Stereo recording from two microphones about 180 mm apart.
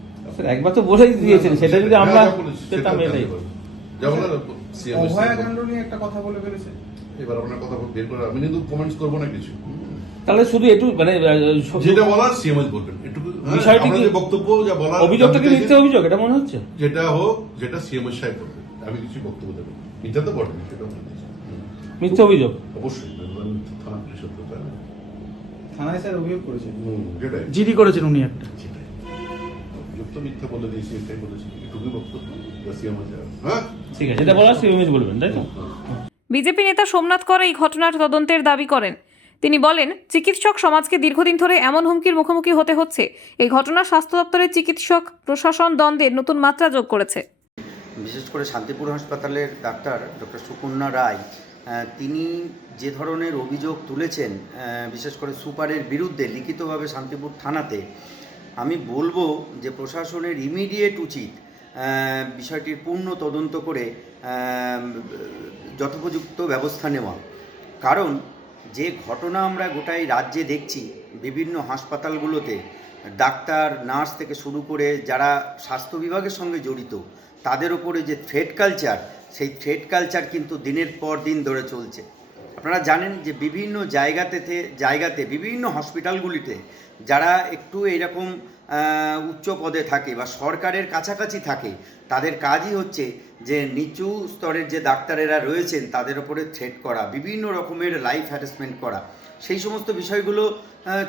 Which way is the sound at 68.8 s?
Centre (ahead or behind).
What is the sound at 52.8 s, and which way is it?
A man's voice, 5° right (ahead or behind).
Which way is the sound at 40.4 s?
10° left (ahead or behind).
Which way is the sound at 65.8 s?
Centre (ahead or behind).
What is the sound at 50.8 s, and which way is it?
A man's voice, 5° right (ahead or behind).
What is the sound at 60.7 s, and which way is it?
A man's voice, centre (ahead or behind).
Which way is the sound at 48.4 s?
5° right (ahead or behind).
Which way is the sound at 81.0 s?
Centre (ahead or behind).